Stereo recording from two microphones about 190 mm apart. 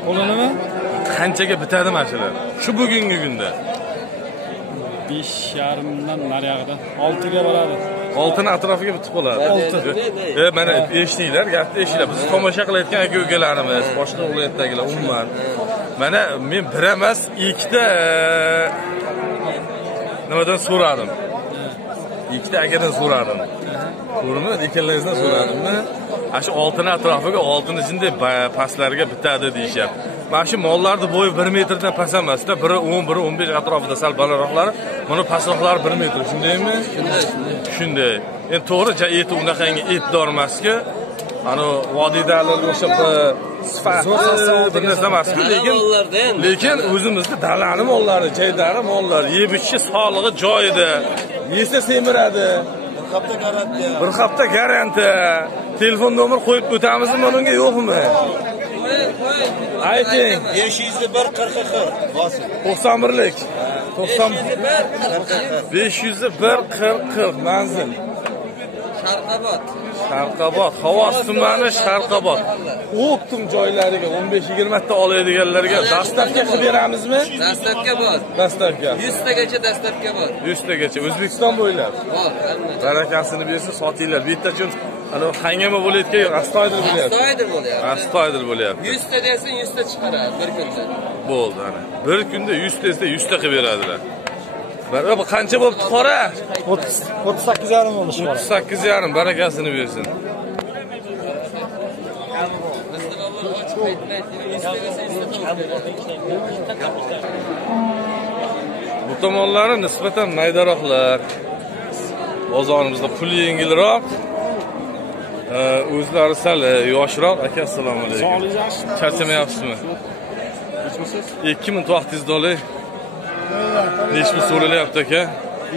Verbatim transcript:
Qo'linimi? Qanchaga bitadi mashalar? Shu bugungi kunda. besh yarim dan nariyog'ida olti ga boradi. olti ni atrofiga bitib qoladi. olti. E mana eshitinglar, gapni eshitinglar. Biz tomosha qilayotgan aka-ukalarimiz, boshqa viloyatdagilar umuman. Mana men bir emas, ikkita nimadan so'radim. Ikkita akadan so'radim. To'g'rimi? Ikkalangizni so'radimmi? Shu olti ni atrofiga, olti ni ichida pastlarga bitadi deyishyapti. Mana shu mollarning bo'yi bir metrdan past emas-da, biri o'n, biri o'n besh atrofida sal balandroqlari, mana pastroqlari bir metr, shundaymi? Shunday, shunday. Shunday. Endi to'g'ri, eti unaqangi etdor emas-ku. Ana vodiydalarga o'xshab sifat bir narsa emas-ku, lekin lekin o'zimizda dalani mollari, jaydari mollar, yeb ichishi sog'lig'i joyida, yesa semiradi. Bir hafta garantiya. Bir hafta garantiya. Telefon nomer qo'yib o'tamizmi bunga yo'qmi? Ayting. besh yuz bir qirq qirq. to'qson birlik. to'qson besh yuz bir qirq qirq manzil. Sharqobod. Sharqobod, Xovos tumani Sharqobod. O'tdim joylariga o'n besh yigirma ta oladiganlarga dastlabga qilib beramizmi? Dastlabga bor. Dastlabga. yuz tagacha dastlabga bor. yuz tagacha O'zbekiston bo'ylab. Bor, albatta. Barakasini bersa sotinglar. Bu yerda chun ana hangama bo'layotgan yo'q, astoydil bo'lyapti. Astoydil bo'lyapti. Astoydil bo'lyapti. yuz ta desa yuz ta chiqaradi bir kunda. Bo'ldi ana. Bir kunda yuz ta desa yuz ta qilib beradilar. Mana bu qancha bo'pti qora? o'ttiz sakkiz yarim bo'ldi shimora. o'ttiz sakkiz yarim barakasini bersin. Bu tomonlari nisbatan maydaroqlar. Bozorimizda pul yengilroq. O'zlari sal yoshroq. Aka, assalomu alaykum. Sog'lik yaxshimi? Charchamayapsizmi? ikki minut vaqtingizni oling. Nechmi so'ralyapti aka?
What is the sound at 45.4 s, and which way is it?
A man's voice, 50° right (ahead or behind).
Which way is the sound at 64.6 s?
45° right (ahead or behind).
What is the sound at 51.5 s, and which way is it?
A man's voice, 20° right (ahead or behind).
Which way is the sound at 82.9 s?
15° right (ahead or behind).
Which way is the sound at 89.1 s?
60° right (ahead or behind).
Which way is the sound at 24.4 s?
15° right (ahead or behind).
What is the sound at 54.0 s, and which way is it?
A man's voice, 15° right (ahead or behind).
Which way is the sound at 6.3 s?
40° right (ahead or behind).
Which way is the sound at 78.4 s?
20° right (ahead or behind).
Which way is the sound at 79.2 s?
55° right (ahead or behind).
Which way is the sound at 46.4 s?
5° right (ahead or behind).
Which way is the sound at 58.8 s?
55° right (ahead or behind).